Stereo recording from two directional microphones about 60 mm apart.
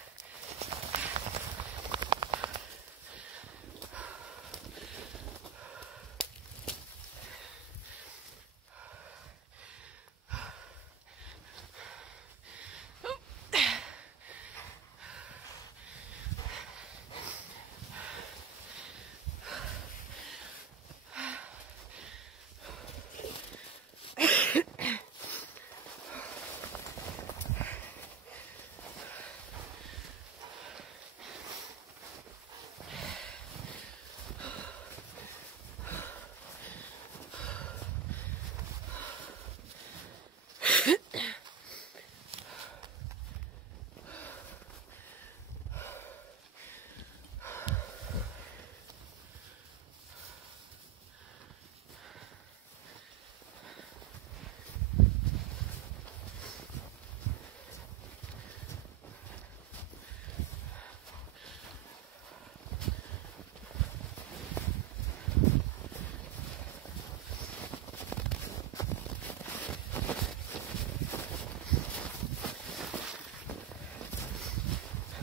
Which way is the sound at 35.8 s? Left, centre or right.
Left.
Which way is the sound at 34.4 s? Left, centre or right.
Left.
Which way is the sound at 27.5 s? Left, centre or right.
Left.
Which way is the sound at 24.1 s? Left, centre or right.
Left.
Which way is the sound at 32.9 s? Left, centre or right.
Centre.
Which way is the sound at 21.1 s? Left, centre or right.
Right.